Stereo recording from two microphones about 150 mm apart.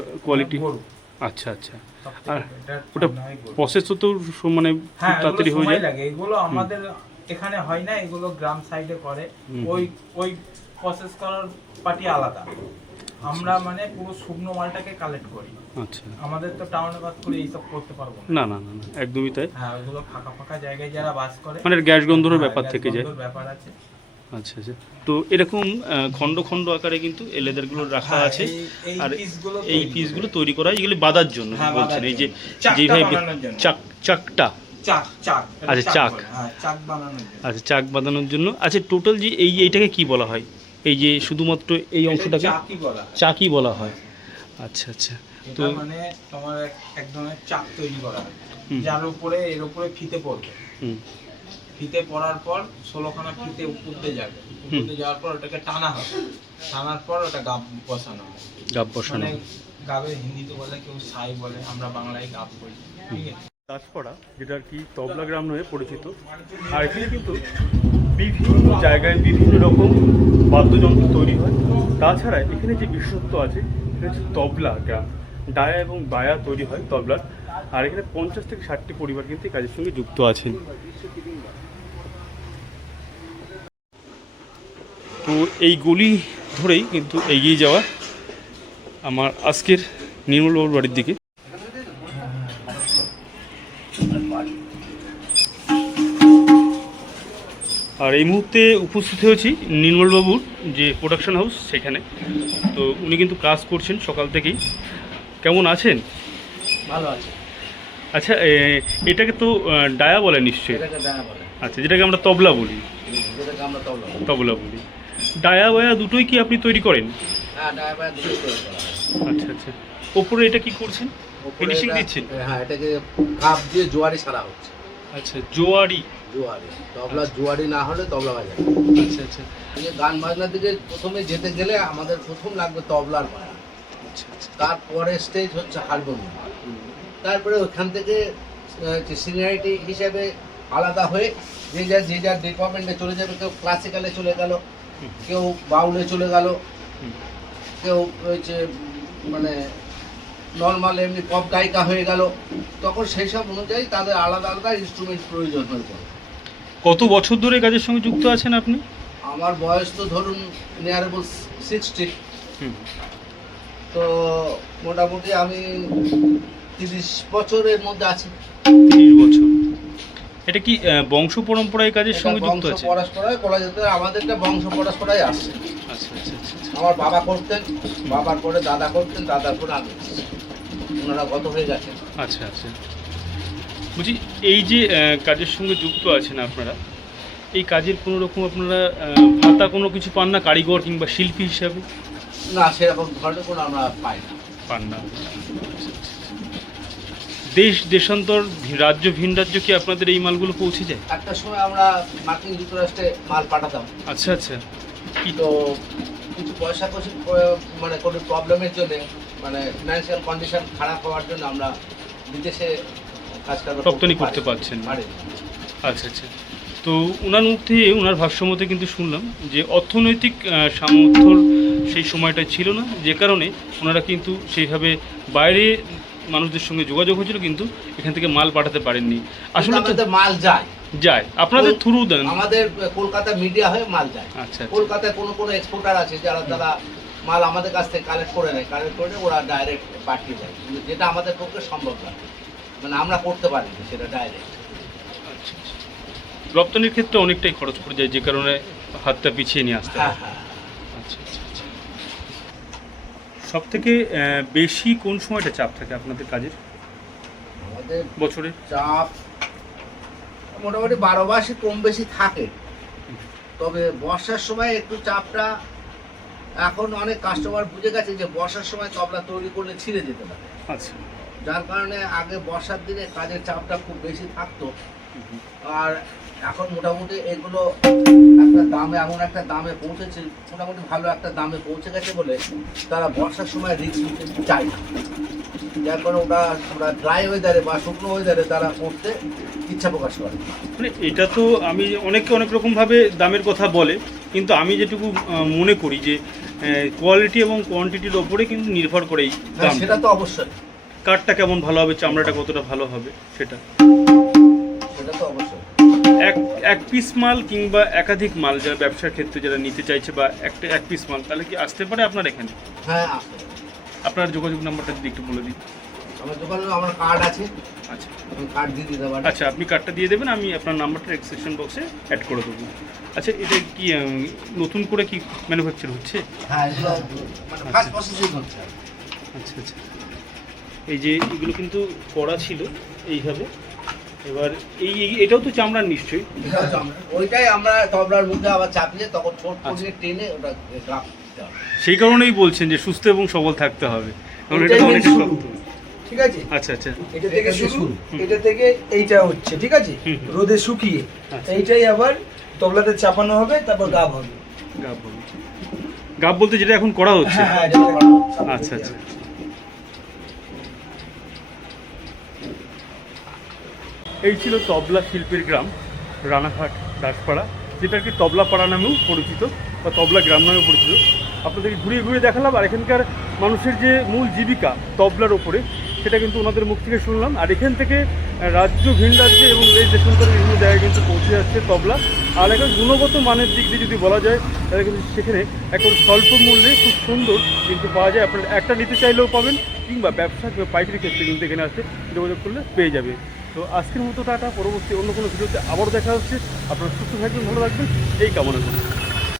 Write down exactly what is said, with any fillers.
Quality. আচ্ছা আচ্ছা, আর ওটা প্রসেসও তো মানে তাড়াতাড়ি হয়ে যায়? লাগে এগুলো আমাদের এখানে হয় না, এগুলো গ্রাম সাইডে করে, ওই ওই প্রসেস করার পার্টি আলাদা। আমরা মানে পুরো শুকনো মালটাকে কালেক্ট করি। আচ্ছা, আমাদের তো টাউনে বাস করে এইসব করতে পারবো না। না না না, একদমই তাই। হ্যাঁ, ওইগুলো ফাঁকা ফাঁকা জায়গায় যারা বাস করে মানে গ্যাস গন্ধর ব্যাপার থেকে যায়, ব্যাপার আছে। আচ্ছা আচ্ছা, তো এরকম খণ্ড খণ্ড আকারে কিন্তু এই লেদারগুলো রাখা আছে, আর এই পিসগুলো তৈরি করা এগুলো বাঁধার জন্য বলছেন, এই যে যেভাবে চাক চাকটা চাক চাক আচ্ছা চাক চাক বানানোর জন্য। আচ্ছা, চাক বানানোর জন্য। আচ্ছা, টোটাল যে এই এইটাকে কি বলা হয়? এই যে শুধুমাত্র এই অংশটাকে চাকই বলা হয়। চাকই বলা হয়। আচ্ছা আচ্ছা, তো মানে তোমার এক ধরনের চাক তৈরি করা হয়, যার উপরে এর উপরে ফিতে পড়বে। হুম, ফিতে পড়ার পর ষোলোখানা ফিতে উপর দিয়ে যাবে, উপর দিয়ে যাওয়ার পর ওটাকে টানা হবে, টানার পর ওটা গাব বসানো হবে। গাব বসানো, গাবে হিন্দিতে বলে, কেউ সাই বলে, আমরা বাংলায় গাব বলি। ঠিক আছে, তাজপাড়া যেটা আর কি তবলা গ্রাম নামে পরিচিত, আর এখানে কিন্তু বিভিন্ন জায়গায় বিভিন্ন রকম বাদ্যযন্ত্র তৈরি হয়। তাছাড়া এখানে যে বিশেষত্ব আছে সেটা হচ্ছে তবলা গ্রাম, ডায়া এবং বায়া তৈরি হয় তবলার, আর এখানে পঞ্চাশ থেকে ষাটটি পরিবার কিন্তু এই কাজের সঙ্গে যুক্ত আছেন। তো এই গলি ধরেই কিন্তু এগিয়ে যাওয়া আমার আজকের নির্মলবাবুর বাড়ির দিকে। আর এই মুহূর্তে উপস্থিত হয়েছি নির্মলবাবুর যে প্রোডাকশন হাউস সেখানে। তো উনি কিন্তু কাজ করছেন সকাল থেকেই। কেমন আছেন? ভালো আছে। আচ্ছা, এটাকে তো ডায়া বলে নিশ্চয়ই? আচ্ছা, যেটাকে আমরা তবলা বলি। তবলা বলি। ডায়া বায়া দুটোই কি আপনি তৈরি করেন? হ্যাঁ, ডায়া বায়া দুটোই তৈরি করা হয়। আচ্ছা আচ্ছা, ওপরে এটা কি করছেন? ফিনিশিং দিচ্ছেন? হ্যাঁ, এটাকে কাপ দিয়ে জোয়ারি সারা হচ্ছে। আচ্ছা, জোয়ারি। জোয়ারি তবলা জোয়ারি না হলে তবলা বাজায়। আচ্ছা আচ্ছা, এই গান বাজনার দিকে প্রথমে যেতে গেলে আমাদের প্রথম লাগবে তবলার বাজনা। আচ্ছা আচ্ছা, তারপরে স্টেজ হচ্ছে হারমোনিয়াম, তারপরে ওখান থেকে সিনিয়রিটি হিসেবে আলাদা হয়ে যে যার যে যার ডিপার্টমেন্টে চলে যাবে। কেউ ক্লাসিক্যালে চলে গেল, কেউ বাউলে চলে গেল, কেউ হচ্ছে মানে নর্মাল এমনি পপ গায়িকা হয়ে গেল। তখন সেই সব অনুযায়ী তাদের আলাদা আলাদা ইনস্ট্রুমেন্ট প্রয়োজন হয়ে পড়ে। কত বছর ধরে কাজের সঙ্গে যুক্ত আছেন আপনি? আমার বয়স তো ধরুন নিয়ারেবল সিক্সটি। তো মোটামুটি আমি তিরিশ বছরের মধ্যে আছি। তিরিশ বছর। এটা কি বংশ পরম্পরায় কাজের সঙ্গে যুক্ত আছে? বংশ পরম্পরায় বলা যেতে আমাদেরটা বংশ পরম্পরায় আসছে। আচ্ছা আচ্ছা আচ্ছা, আমার বাবা করতেন, বাবার পরে দাদা করতেন, দাদার পরে আমি, ওনারা গত হয়ে গেছেন। আচ্ছা আচ্ছা, বুঝি। এই যে কাজের সঙ্গে যুক্ত আছেন আপনারা, এই কাজের কোনো রকম আপনারা ভাতা কোনো কিছু পান না কারিগর কিংবা শিল্পী হিসাবে? না, সেরকম ধরনের কোনো আমরা পাই না। পান না। দেশ দেশান্তর রাজ্য ভিন রাজ্য কি আপনাদের এই মালগুলো পৌঁছে যায়? একটা সময় আমরা মার্কিন যুক্তরাষ্ট্রে মাল পাঠাতাম। আচ্ছা আচ্ছা, কি তো কিছু পয়সা কষি মানে কোনো প্রবলেমের জন্য, মানে ফিনান্সিয়াল কন্ডিশন খারাপ হওয়ার জন্য আমরা বিদেশে কাজ রপ্তানি করতে পারছেন না। আচ্ছা আচ্ছা, তো ওনার মধ্যে ওনার ভাষ্যমতে কিন্তু শুনলাম যে অর্থনৈতিক সামর্থ্যর সেই সময়টা ছিল না, যে কারণে ওনারা কিন্তু সেইভাবে বাইরে মানুষদের সঙ্গে যোগাযোগ হয়েছিল, কিন্তু এখান থেকে মাল পাঠাতে পারেননি। আসলে তো মাল যায় যায় আপনাদের থ্রু দেন, আমাদের কলকাতা মিডিয়া হয়ে মাল যায়। আচ্ছা, কলকাতায় কোনো কোনো এক্সপোর্টার আছে যারা তারা মাল আমাদের কাছ থেকে কালেক্ট করে নেয়, কালেক্ট করে ওরা ডাইরেক্ট পাঠিয়ে দেয়, কিন্তু যেটা আমাদের পক্ষে সম্ভব না, মানে আমরা করতে পারি না সেটা ডাইরেক্ট। আচ্ছা, রপ্তানির ক্ষেত্রে অনেকটাই খরচ পড়ে যায়, যে কারণে হাতটা পিছিয়ে নিয়ে আসতে হয়। আচ্ছা আচ্ছা আচ্ছা। সব থেকে বেশি কোন সময়টা চাপ থাকে আপনাদের কাজের? আমাদের বছরে চাপ মোটামুটি বারো মাসই কম বেশি থাকে, তবে বর্ষার সময় একটু চাপটা, এখন অনেক কাস্টমার বুঝে গেছে যে বর্ষার সময় তবলা তৈরি করলে ছিঁড়ে যেতে পারে। আচ্ছা, যার কারণে আগে বর্ষার দিনে কাজের চাপটা খুব বেশি থাকতো, আর এখন মোটামুটি এগুলো একটা দামে, এমন একটা দামে পৌঁছেছে, মোটামুটি ভালো একটা দামে পৌঁছে গেছে বলে তারা বর্ষার সময় রিস্ক নিতে চায় না, যার কারণে ওটা ওরা ড্রাই ওয়েদারে বা শুকনো ওয়েদারে তারা করতে ইচ্ছা প্রকাশ করে। মানে এটা তো আমি অনেকে অনেক রকমভাবে দামের কথা বলে, কিন্তু আমি যেটুকু মনে করি যে কোয়ালিটি এবং কোয়ান্টিটির ওপরে কিন্তু নির্ভর করেই দাম। সেটা তো অবশ্যই, কাঠটা কেমন ভালো হবে, চামড়াটা কতটা ভালো হবে, সেটা সেটা তো অবশ্যই। এক এক পিস মাল কিংবা একাধিক মাল যারা ব্যবসার ক্ষেত্রে যারা নিতে চাইছে, বা একটা এক পিস মাল, তাহলে কি আসতে পারে আপনার এখানে? হ্যাঁ, আসতে পারে। আপনার যোগাযোগ নাম্বারটা যদি একটু বলে দিন। আমার যোগাযোগ, আমার কার্ড আছে। আচ্ছা, আমি কার্ড দিয়ে দিতে পারি। আচ্ছা, আপনি কার্ডটা দিয়ে দেবেন, আমি আপনার নাম্বারটা এক্সেপশন বক্সে অ্যাড করে দেবো। আচ্ছা, এটা কি নতুন করে কি ম্যানুফ্যাকচার হচ্ছে? হ্যাঁ, মানে ফার্স্ট প্রসেসিং হচ্ছে। আচ্ছা আচ্ছা, এই যে এগুলো কিন্তু করা ছিল এইভাবে, এবার এই এটাও তো চামড়ার নিশ্চয়ই? ওইটাই আমরা তবলার মধ্যে আবার চাপিয়ে তখন ছোট করে টেনে ওটা গ্রাফ দিতে হবে। সেই কারণেই বলছেন যে সুস্থ এবং সবল থাকতে হবে, কারণ এটা তো অনেক শক্ত। ঠিক আছে। আচ্ছা আচ্ছা, এটা থেকে শুরু, এটা থেকে এইটা হচ্ছে, ঠিক আছে, রোদে শুকিয়ে এইটাই আবার তবলাতে চাপানো হবে, তারপর গাব হবে। গাব হবে, গাব বলতে যেটা এখন করা হচ্ছে? হ্যাঁ, এটা করা হচ্ছে। আচ্ছা আচ্ছা, এই ছিল তবলা শিল্পের গ্রাম রানাঘাট দাসপাড়া, যেটা কি তবলাপাড়া নামেও পরিচিত বা তবলা গ্রাম নামেও পরিচিত। আপনাদেরকে ঘুরিয়ে ঘুরিয়ে দেখালাম, আর এখানকার মানুষের যে মূল জীবিকা তবলার ওপরে, সেটা কিন্তু ওনাদের মুখ থেকে শুনলাম। আর এখান থেকে রাজ্য, ভিন রাজ্যে এবং দেশ দেশান্তরের বিভিন্ন জায়গায় কিন্তু পৌঁছে যাচ্ছে তবলা। আর এখন গুণগত মানের দিক দিয়ে যদি বলা যায়, তাহলে কিন্তু সেখানে এখন স্বল্প মূল্যে খুব সুন্দর কিন্তু পাওয়া যায়। আপনারা একটা নিতে চাইলেও পাবেন, কিংবা ব্যবসা কিংবা পাইকারি ক্ষেত্রে কিন্তু এখানে আসতে যোগাযোগ করলে পেয়ে যাবে। তো আজকের মতো টাটা, পরবর্তী অন্য কোনো ভিডিওতে আবারও দেখা হচ্ছে। আপনারা সুস্থ থাকবেন, ভালো থাকবেন, এই কামনা করি।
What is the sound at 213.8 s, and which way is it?
Speech, centre (ahead or behind).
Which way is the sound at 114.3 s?
10° right (ahead or behind).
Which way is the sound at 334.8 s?
10° right (ahead or behind).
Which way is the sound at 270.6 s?
10° right (ahead or behind).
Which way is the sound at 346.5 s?
15° right (ahead or behind).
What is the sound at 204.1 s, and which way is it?
A man's voice, centre (ahead or behind).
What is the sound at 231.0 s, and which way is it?
Speech, 5° left (ahead or behind).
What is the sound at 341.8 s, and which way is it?
Speech, 10° right (ahead or behind).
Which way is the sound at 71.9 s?
10° right (ahead or behind).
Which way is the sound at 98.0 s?
5° left (ahead or behind).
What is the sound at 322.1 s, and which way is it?
Speech, centre (ahead or behind).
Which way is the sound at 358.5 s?
10° right (ahead or behind).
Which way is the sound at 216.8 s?
5° left (ahead or behind).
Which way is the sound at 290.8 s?
Centre (ahead or behind).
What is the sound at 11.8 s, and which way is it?
Speech, centre (ahead or behind).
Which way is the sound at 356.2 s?
20° right (ahead or behind).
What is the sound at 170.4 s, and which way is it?
A man's voice, 5° left (ahead or behind).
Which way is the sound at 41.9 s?
25° right (ahead or behind).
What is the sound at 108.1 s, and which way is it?
Speech, 5° right (ahead or behind).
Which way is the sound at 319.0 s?
5° right (ahead or behind).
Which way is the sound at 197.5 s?
Centre (ahead or behind).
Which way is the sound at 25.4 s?
5° right (ahead or behind).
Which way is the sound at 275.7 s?
5° right (ahead or behind).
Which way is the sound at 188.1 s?
Centre (ahead or behind).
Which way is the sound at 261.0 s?
Centre (ahead or behind).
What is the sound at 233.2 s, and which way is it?
A man's voice, 15° right (ahead or behind).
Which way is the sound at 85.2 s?
Centre (ahead or behind).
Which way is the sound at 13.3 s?
5° left (ahead or behind).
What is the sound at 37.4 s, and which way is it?
A man's voice, centre (ahead or behind).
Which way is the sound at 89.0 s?
Centre (ahead or behind).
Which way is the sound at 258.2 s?
10° right (ahead or behind).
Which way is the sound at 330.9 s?
10° right (ahead or behind).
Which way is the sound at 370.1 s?
10° right (ahead or behind).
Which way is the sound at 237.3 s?
15° right (ahead or behind).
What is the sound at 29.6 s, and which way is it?
A man's voice, 10° left (ahead or behind).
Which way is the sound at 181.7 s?
5° right (ahead or behind).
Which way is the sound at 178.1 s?
15° right (ahead or behind).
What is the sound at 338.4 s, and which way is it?
Speech, 15° right (ahead or behind).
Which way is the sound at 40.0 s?
15° right (ahead or behind).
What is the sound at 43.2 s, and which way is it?
Speech, 30° right (ahead or behind).